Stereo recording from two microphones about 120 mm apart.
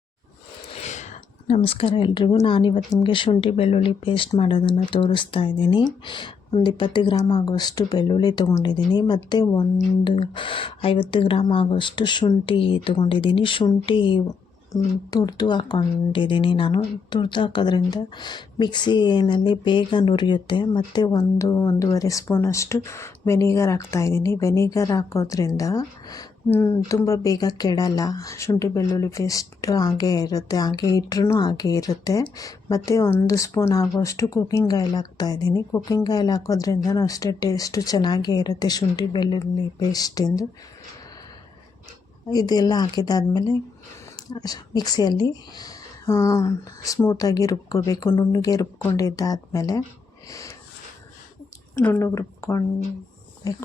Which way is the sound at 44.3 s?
35° left (ahead or behind).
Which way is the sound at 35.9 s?
35° left (ahead or behind).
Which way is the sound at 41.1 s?
30° left (ahead or behind).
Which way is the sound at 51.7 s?
20° left (ahead or behind).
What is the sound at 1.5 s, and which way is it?
Speech, 55° left (ahead or behind).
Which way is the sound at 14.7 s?
30° left (ahead or behind).